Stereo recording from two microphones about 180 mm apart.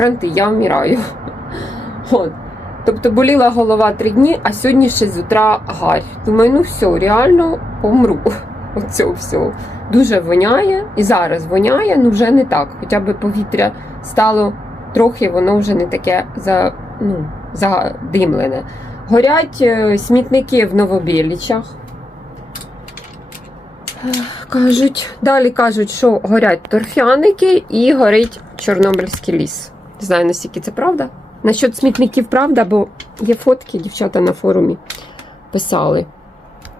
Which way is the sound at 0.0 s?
15° left (ahead or behind).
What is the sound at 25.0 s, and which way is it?
A woman's voice, 20° left (ahead or behind).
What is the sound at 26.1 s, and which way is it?
A woman's voice, 5° left (ahead or behind).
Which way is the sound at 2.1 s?
25° left (ahead or behind).